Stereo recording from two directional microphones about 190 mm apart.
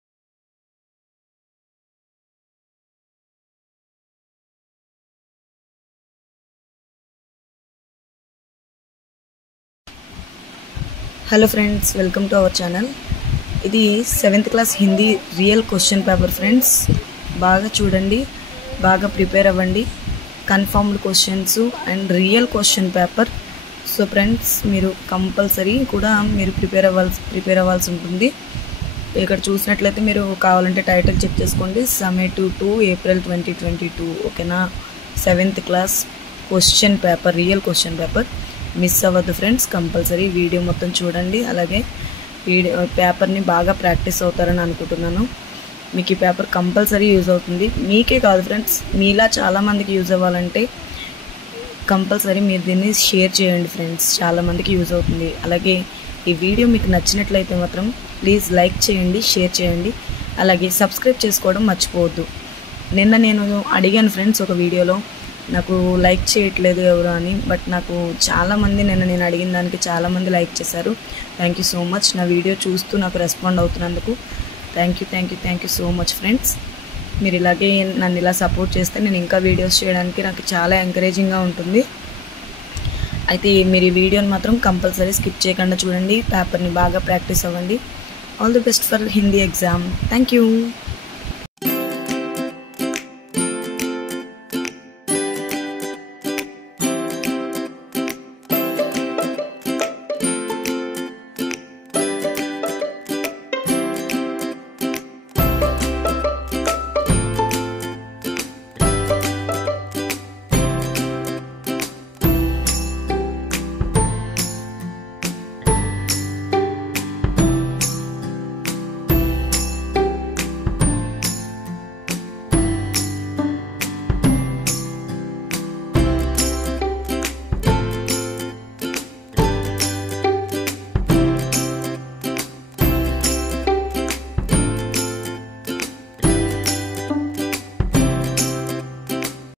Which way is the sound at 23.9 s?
25° left (ahead or behind).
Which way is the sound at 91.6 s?
Centre (ahead or behind).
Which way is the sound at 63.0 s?
25° left (ahead or behind).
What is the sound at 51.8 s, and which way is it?
Speech, 25° left (ahead or behind).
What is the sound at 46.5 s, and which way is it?
Speech, 25° left (ahead or behind).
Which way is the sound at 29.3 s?
25° left (ahead or behind).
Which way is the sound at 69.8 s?
25° left (ahead or behind).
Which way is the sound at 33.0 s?
25° left (ahead or behind).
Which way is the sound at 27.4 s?
25° left (ahead or behind).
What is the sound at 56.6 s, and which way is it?
Speech, 25° left (ahead or behind).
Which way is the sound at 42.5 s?
25° left (ahead or behind).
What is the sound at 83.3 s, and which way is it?
Speech, 25° left (ahead or behind).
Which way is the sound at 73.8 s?
20° left (ahead or behind).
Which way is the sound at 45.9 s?
25° left (ahead or behind).